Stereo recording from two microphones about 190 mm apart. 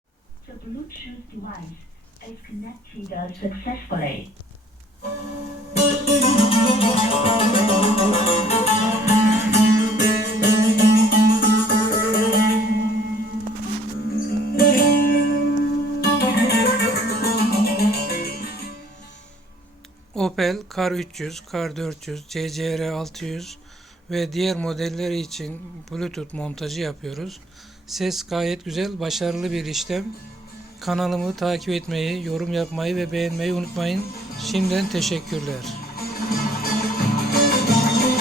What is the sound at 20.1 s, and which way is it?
Speech, centre (ahead or behind).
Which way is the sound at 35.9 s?
50° left (ahead or behind).